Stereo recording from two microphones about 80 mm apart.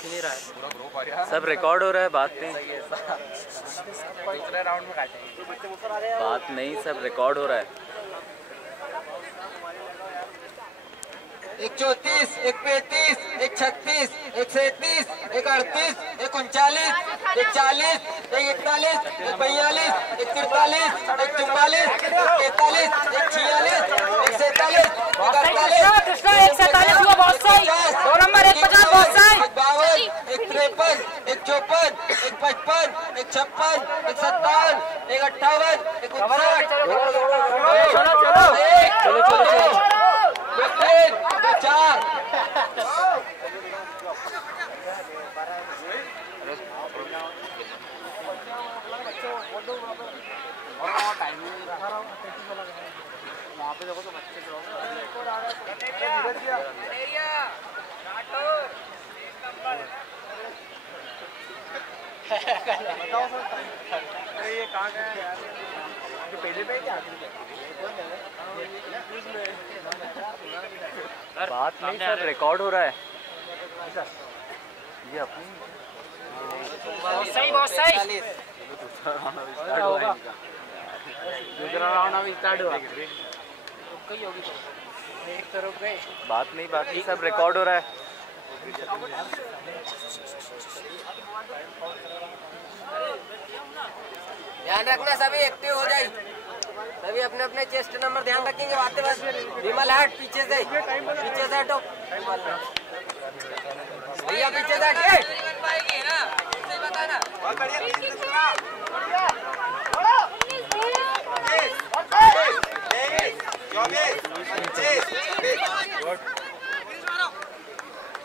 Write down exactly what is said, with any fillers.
नहीं रहा है, पूरा ग्रुप आ गया, सब रिकॉर्ड हो रहा है, बात नहीं दूसरे राउंड में काटेंगे, बात नहीं सब रिकॉर्ड हो रहा है। एक चौतीस, एक पैंतीस, एक छत्तीस, एक सैंतीस, एक अड़तीस, एक उनचालीस, एक चालीस, एक इकतालीस, एक बयालीस, एक तिरतालीस, एक चौवालीस, एक तैतालीस, एक छियालीस, एक सैतालीस, एक अड़तालीस, एक सैतालीस हुआ बहुत सही, दो नंबर एक पचास बहुत सही, एक बावन, एक तिरपन, एक चौपन, एक पचपन, एक छप्पन, एक सत्तावन, एक अट्ठावन, एक उनसठ, चलो चलो चलो तीन, चार, वहाँ पे देखो तो बच्चे ये कहाँ गए यार, पहले पे क्या बात नहीं सर, रिकॉर्ड हो रहा है ये अपनी बहुत सही बहुत सही, दूसरा राउंड अभी स्टार्ट हुआ, एक तरफ गए, बात नहीं बाकी सब रिकॉर्ड हो रहा है। ध्यान रखना सभी एक्टिव हो जाए, सभी अपने अपने चेस्ट नंबर ध्यान रखेंगे, बातें बस विमल हट पीछे से, पीछे से हटो भैया, पीछे से हटिए, चौबीस, पच्चीस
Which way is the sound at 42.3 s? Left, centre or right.
Right.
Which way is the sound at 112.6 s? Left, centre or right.
Centre.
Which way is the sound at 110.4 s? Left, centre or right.
Centre.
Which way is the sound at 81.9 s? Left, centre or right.
Left.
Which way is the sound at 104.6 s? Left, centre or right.
Right.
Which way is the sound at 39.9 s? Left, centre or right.
Left.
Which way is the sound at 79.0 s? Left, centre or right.
Left.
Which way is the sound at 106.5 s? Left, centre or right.
Centre.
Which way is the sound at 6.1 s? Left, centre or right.
Centre.